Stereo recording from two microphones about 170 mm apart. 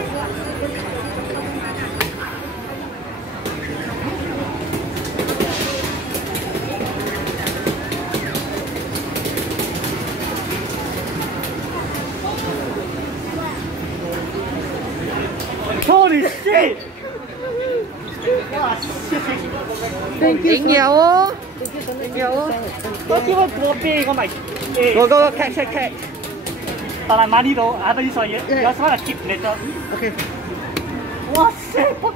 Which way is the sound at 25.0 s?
15° right (ahead or behind).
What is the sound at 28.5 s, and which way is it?
Speech, 60° left (ahead or behind).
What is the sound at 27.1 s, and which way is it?
Speech, 35° right (ahead or behind).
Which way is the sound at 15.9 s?
65° right (ahead or behind).